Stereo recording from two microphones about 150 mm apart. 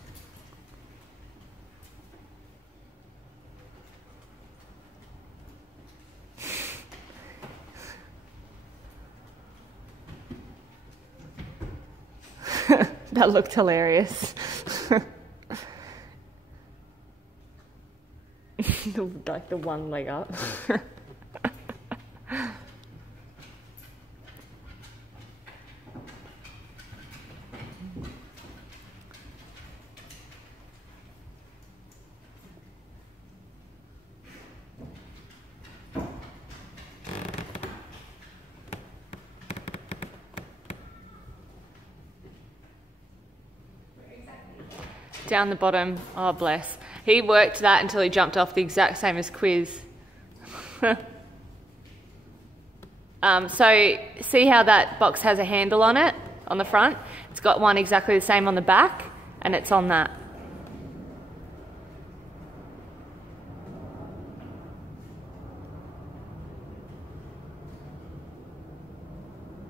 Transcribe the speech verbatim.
That looked hilarious. Like the one leg up. Down the bottom, oh bless. He worked that until he jumped off the exact same as Quiz. um, so see how that box has a handle on it, on the front? It's got one exactly the same on the back, and it's on that.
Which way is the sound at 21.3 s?
10° right (ahead or behind).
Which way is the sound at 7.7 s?
20° right (ahead or behind).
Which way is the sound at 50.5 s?
5° right (ahead or behind).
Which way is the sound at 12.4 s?
25° right (ahead or behind).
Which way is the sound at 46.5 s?
5° right (ahead or behind).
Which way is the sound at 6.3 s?
15° right (ahead or behind).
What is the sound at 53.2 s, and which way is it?
A woman's voice, 10° right (ahead or behind).